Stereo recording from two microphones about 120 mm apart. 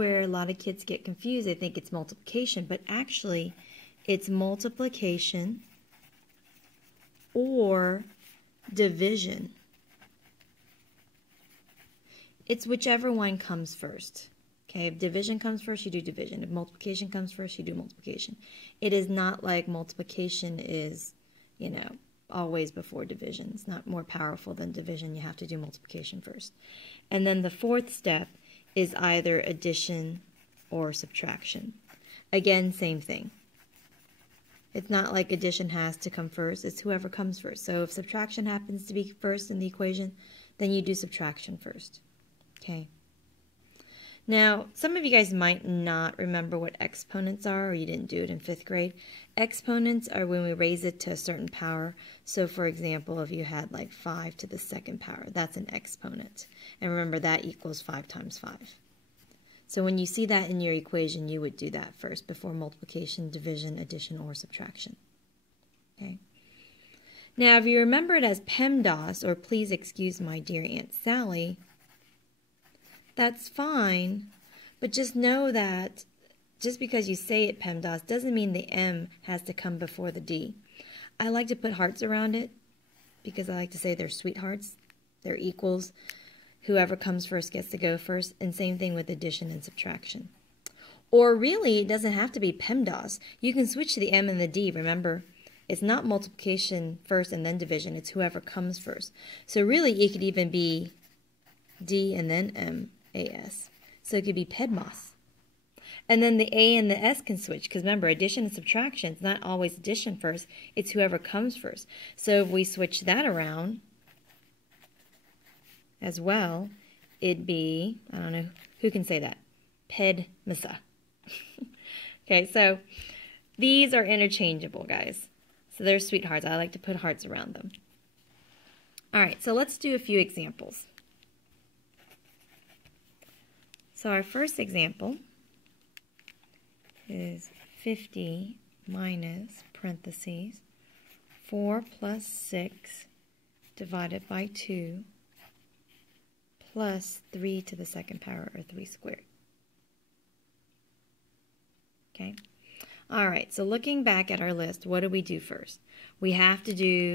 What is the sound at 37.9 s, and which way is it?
Speech, 35° left (ahead or behind).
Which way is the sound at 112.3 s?
45° left (ahead or behind).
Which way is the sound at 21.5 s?
45° left (ahead or behind).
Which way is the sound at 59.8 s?
50° left (ahead or behind).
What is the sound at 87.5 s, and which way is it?
A woman's voice, 35° left (ahead or behind).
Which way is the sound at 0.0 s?
45° left (ahead or behind).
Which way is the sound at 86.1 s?
45° left (ahead or behind).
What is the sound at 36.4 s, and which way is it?
Speech, 40° left (ahead or behind).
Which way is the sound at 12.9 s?
45° left (ahead or behind).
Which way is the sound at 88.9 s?
40° left (ahead or behind).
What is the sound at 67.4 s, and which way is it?
A woman's voice, 45° left (ahead or behind).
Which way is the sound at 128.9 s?
40° left (ahead or behind).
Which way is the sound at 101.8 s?
35° left (ahead or behind).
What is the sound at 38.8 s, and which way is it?
A woman's voice, 25° right (ahead or behind).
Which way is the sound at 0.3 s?
35° left (ahead or behind).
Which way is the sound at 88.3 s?
30° left (ahead or behind).